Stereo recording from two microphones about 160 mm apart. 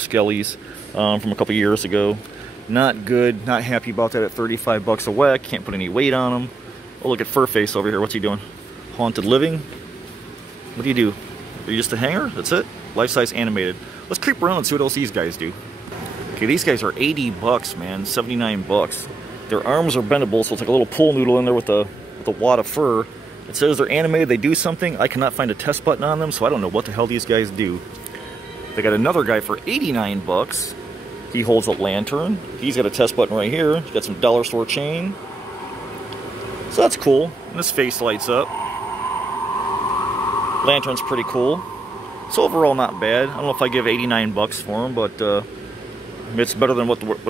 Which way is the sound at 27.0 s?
20° right (ahead or behind).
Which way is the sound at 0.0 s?
10° right (ahead or behind).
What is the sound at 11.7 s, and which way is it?
Speech, 5° right (ahead or behind).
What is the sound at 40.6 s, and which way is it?
Speech, centre (ahead or behind).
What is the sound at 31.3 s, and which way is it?
Speech, 20° left (ahead or behind).